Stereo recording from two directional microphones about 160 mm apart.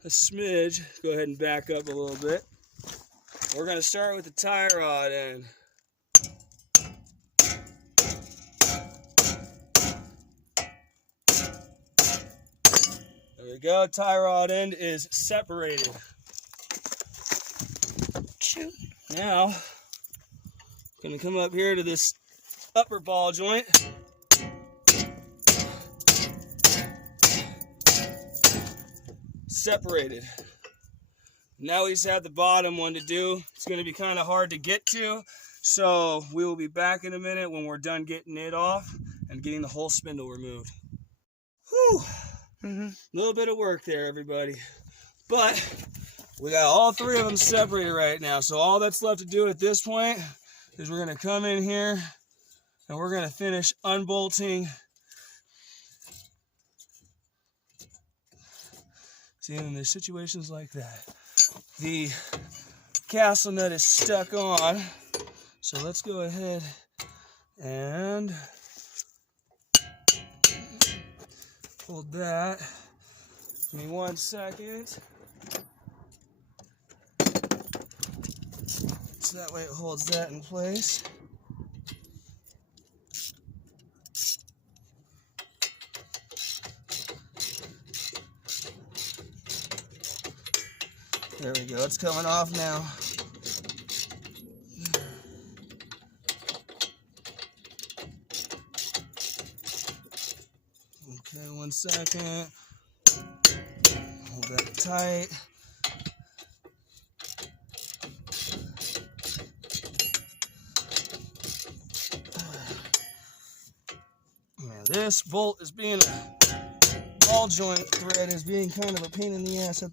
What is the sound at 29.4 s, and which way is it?
Speech, 50° right (ahead or behind).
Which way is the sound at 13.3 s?
55° right (ahead or behind).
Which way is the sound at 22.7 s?
40° right (ahead or behind).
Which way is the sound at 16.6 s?
75° left (ahead or behind).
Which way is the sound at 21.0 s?
55° right (ahead or behind).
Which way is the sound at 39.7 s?
15° right (ahead or behind).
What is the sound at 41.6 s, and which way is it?
Sigh, 60° right (ahead or behind).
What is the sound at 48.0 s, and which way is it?
Speech, 35° right (ahead or behind).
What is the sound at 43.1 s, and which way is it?
Speech, 50° right (ahead or behind).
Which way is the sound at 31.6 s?
45° right (ahead or behind).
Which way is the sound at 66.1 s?
15° right (ahead or behind).